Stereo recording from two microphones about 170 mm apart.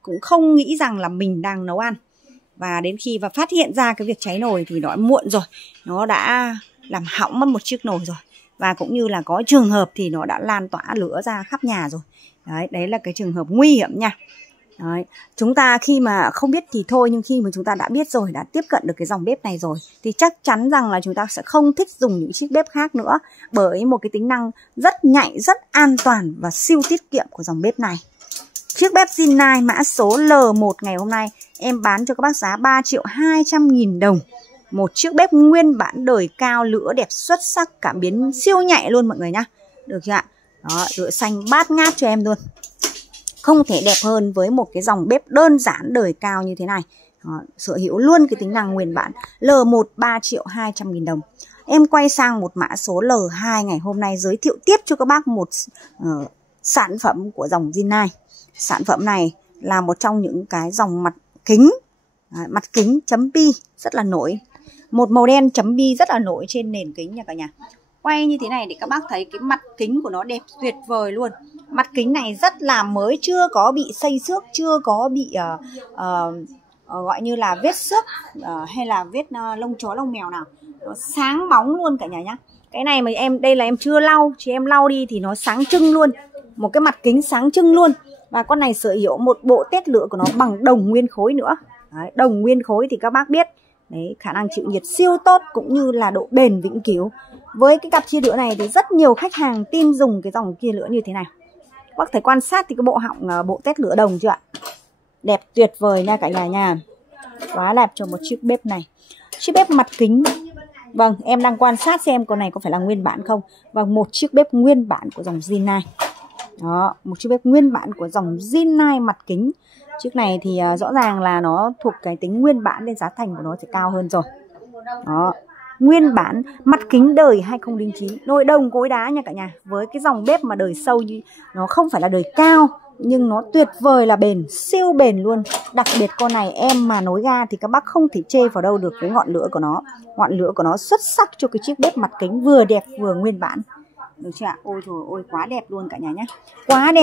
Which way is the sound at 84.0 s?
10° left (ahead or behind).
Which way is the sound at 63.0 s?
15° left (ahead or behind).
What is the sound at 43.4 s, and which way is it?
A woman's voice, 20° left (ahead or behind).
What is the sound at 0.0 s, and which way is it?
Speech, 10° right (ahead or behind).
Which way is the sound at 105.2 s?
25° left (ahead or behind).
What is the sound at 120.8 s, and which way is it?
A woman's voice, 10° left (ahead or behind).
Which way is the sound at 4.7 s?
5° right (ahead or behind).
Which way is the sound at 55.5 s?
20° left (ahead or behind).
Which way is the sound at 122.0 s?
20° left (ahead or behind).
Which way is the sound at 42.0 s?
15° left (ahead or behind).